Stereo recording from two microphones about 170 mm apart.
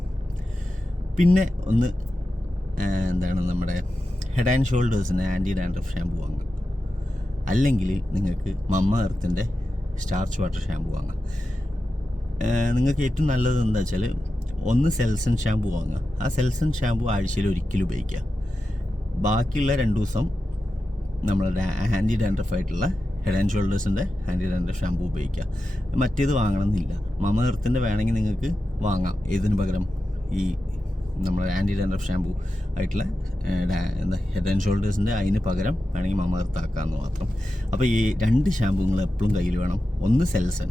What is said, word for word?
പിന്നെ ഒന്ന് എന്താണ് നമ്മുടെ head and ഷോൾഡേഴ്സിന് anti dandruff shampoo വാങ്ങുക. അല്ലെങ്കിൽ നിങ്ങൾക്ക് മമ്മ എർത്തിൻ്റെ സ്റ്റാർച്ച് വാട്ടർ ഷാമ്പു വാങ്ങാം. നിങ്ങൾക്ക് ഏറ്റവും നല്ലത് എന്താ വെച്ചാൽ ഒന്ന് സെൽസൺ ഷാമ്പു വാങ്ങുക. ആ സെൽസൺ ഷാമ്പു ആഴ്ചയിൽ ഒരിക്കലും ഉപയോഗിക്കുക. ബാക്കിയുള്ള രണ്ട് ദിവസം നമ്മളുടെ ആൻറ്റി ഡാൻഡ്രഫ് ആയിട്ടുള്ള head and ഷോൾഡേഴ്സിൻ്റെ anti dandruff shampoo ഉപയോഗിക്കുക. മറ്റേത് വാങ്ങണമെന്നില്ല. മമ്മ എർത്തിൻ്റെ വേണമെങ്കിൽ നിങ്ങൾക്ക് വാങ്ങാം. ഏതിന് പകരം ഈ നമ്മുടെ ആൻറ്റി ഡാൻഡ്രഫ് ഷാമ്പു ആയിട്ടുള്ള എന്താ ഹെഡ് ആൻഡ് ഷോൾഡേഴ്സിൻ്റെ അതിന് പകരം വേണമെങ്കിൽ മമ്മ എർത്ത് ആക്കാമെന്ന് മാത്രം. അപ്പോൾ ഈ രണ്ട് ഷാമ്പു നിങ്ങൾ എപ്പോഴും കയ്യിൽ വേണം. ഒന്ന് സെൽസൺ,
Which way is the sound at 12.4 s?
45° right (ahead or behind).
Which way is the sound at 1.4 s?
45° right (ahead or behind).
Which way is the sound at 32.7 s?
50° right (ahead or behind).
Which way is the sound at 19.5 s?
50° right (ahead or behind).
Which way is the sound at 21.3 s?
45° right (ahead or behind).